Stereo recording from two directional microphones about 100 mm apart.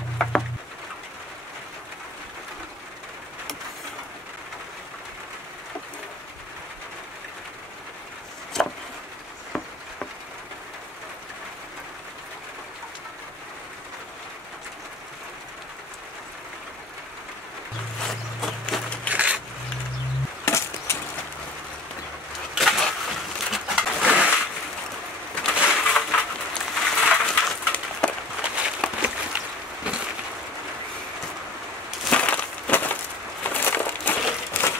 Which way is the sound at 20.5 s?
25° left (ahead or behind).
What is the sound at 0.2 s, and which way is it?
Music, 5° left (ahead or behind).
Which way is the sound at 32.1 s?
15° left (ahead or behind).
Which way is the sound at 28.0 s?
10° left (ahead or behind).